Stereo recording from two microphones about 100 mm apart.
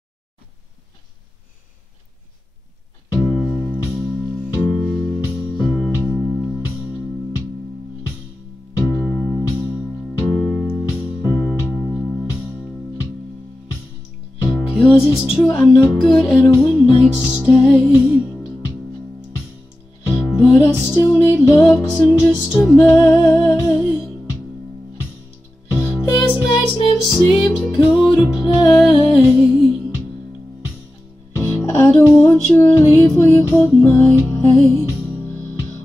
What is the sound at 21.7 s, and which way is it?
Music, 15° left (ahead or behind).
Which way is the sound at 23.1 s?
40° left (ahead or behind).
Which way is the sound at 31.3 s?
25° left (ahead or behind).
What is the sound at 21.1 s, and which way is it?
Music, 30° left (ahead or behind).